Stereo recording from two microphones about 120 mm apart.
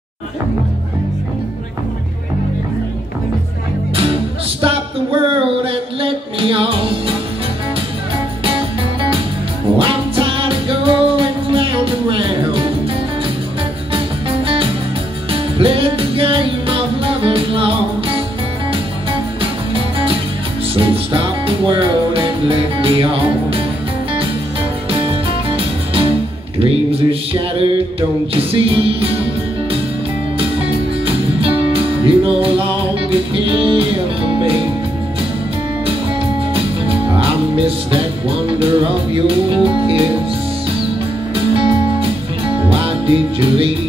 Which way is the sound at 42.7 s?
50° right (ahead or behind).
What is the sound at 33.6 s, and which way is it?
Music, 50° right (ahead or behind).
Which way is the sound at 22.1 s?
50° right (ahead or behind).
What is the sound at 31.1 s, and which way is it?
Music, 50° right (ahead or behind).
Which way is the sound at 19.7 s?
50° right (ahead or behind).